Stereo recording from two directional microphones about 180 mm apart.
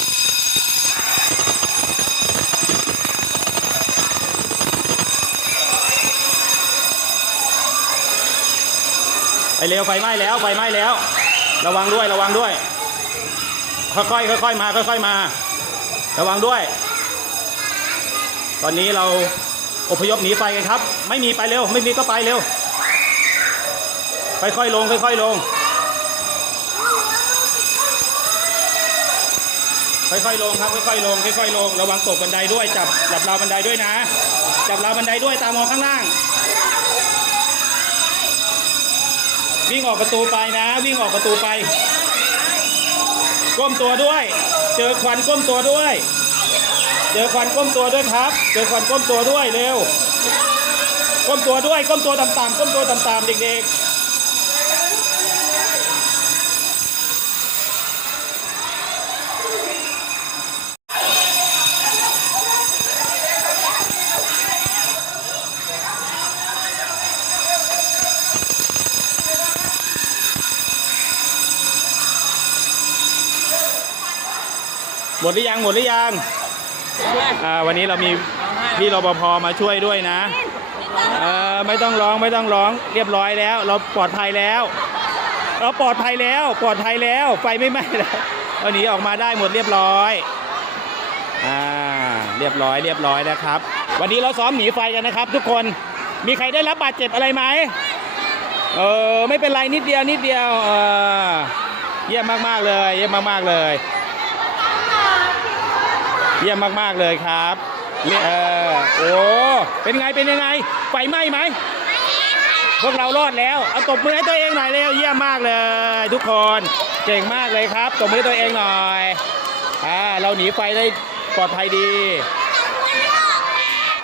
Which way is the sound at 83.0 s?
10° right (ahead or behind).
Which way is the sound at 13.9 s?
15° right (ahead or behind).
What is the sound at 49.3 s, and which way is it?
Speech, 20° right (ahead or behind).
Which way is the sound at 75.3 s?
30° right (ahead or behind).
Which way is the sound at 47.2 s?
20° right (ahead or behind).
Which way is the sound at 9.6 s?
20° right (ahead or behind).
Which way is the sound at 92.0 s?
15° right (ahead or behind).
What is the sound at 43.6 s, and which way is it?
Speech, 30° right (ahead or behind).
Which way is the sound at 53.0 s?
25° right (ahead or behind).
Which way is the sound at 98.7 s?
15° right (ahead or behind).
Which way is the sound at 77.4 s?
10° right (ahead or behind).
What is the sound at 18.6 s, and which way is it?
Speech, 20° right (ahead or behind).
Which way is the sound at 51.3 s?
15° right (ahead or behind).